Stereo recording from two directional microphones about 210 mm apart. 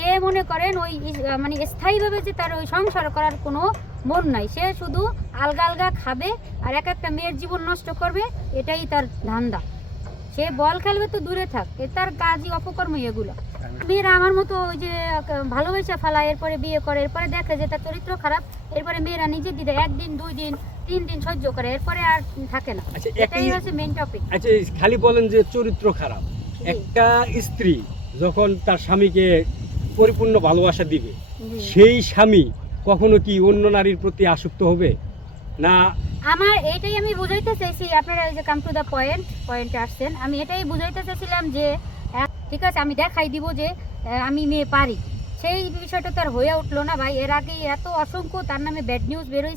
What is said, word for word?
এ মনে করেন ওই মানে স্থায়ীভাবে যে তার ওই সংসার করার কোনো মন নাই, সে শুধু আলগা আলগা খাবে আর এক একটা মেয়ের জীবন নষ্ট করবে, এটাই তার ধান্দা। সে বল খেলবে তো দূরে থাক, এ তার কাজই অপকর্ম এগুলো। মেয়েরা আমার মতো ওই যে ভালোবাসা ফেলা, এরপরে বিয়ে করে, এরপরে দেখে যে তার চরিত্র খারাপ, এরপরে মেয়েরা নিজের দিদে একদিন দুই দিন তিন দিন সহ্য করে, এরপরে আর থাকে না। এটাই হচ্ছে মেইন টপিক। আচ্ছা, খালি বলেন যে চরিত্র খারাপ, একটা স্ত্রী যখন তার স্বামীকে পরিপূর্ণ ভালোবাসা দিবে, সেই স্বামী কখনো কি অন্য নারীর প্রতি আসক্ত হবে না? আমার এটাই আমি বুঝাইতে চাইছি, আপনারা এই যে কাম টু দ্য পয়েন্ট পয়েন্টে আসছেন, আমি এটাই বুঝাইতে চাইছিলাম যে ঠিক আছে আমি দেখাই দিব যে আমি মেয়ে পারি, সেই বিষয়টা তো আর হয়ে উঠলো না ভাই। এর আগে এত অসংখ্য তার নামে ব্যাড নিউজ বেরোয়,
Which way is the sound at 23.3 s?
10° left (ahead or behind).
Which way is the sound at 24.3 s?
40° right (ahead or behind).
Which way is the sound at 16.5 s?
10° left (ahead or behind).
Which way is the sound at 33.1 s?
40° right (ahead or behind).